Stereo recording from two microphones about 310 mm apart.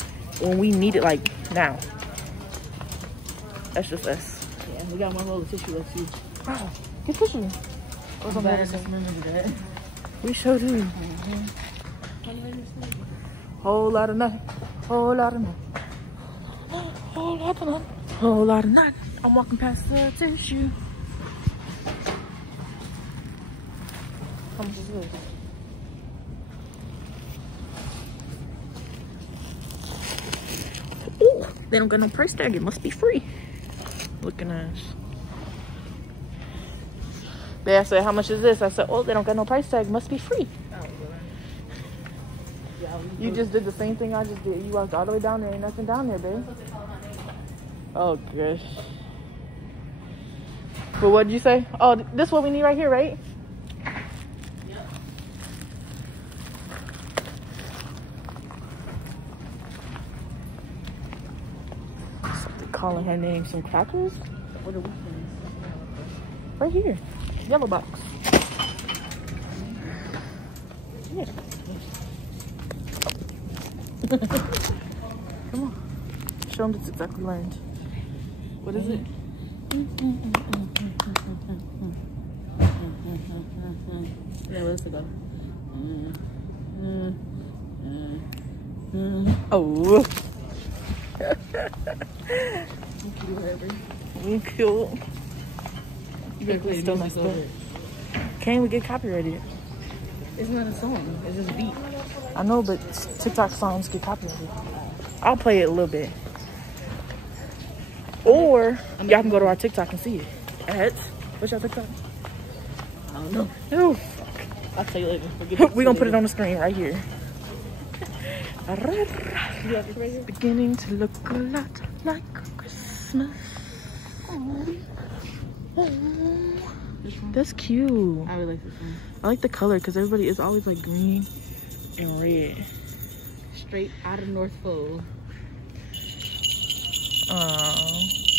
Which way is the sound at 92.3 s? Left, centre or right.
Centre.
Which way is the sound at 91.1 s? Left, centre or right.
Centre.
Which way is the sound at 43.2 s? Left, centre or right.
Centre.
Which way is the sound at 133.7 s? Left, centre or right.
Right.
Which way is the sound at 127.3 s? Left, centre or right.
Centre.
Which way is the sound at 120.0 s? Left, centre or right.
Left.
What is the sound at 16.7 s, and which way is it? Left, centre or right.
Speech, centre.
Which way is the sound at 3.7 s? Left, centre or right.
Centre.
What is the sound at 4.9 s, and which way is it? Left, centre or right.
Speech, right.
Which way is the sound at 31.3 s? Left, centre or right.
Centre.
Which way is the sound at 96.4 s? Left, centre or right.
Left.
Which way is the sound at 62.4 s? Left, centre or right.
Centre.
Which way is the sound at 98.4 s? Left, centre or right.
Centre.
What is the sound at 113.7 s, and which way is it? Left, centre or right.
Speech, centre.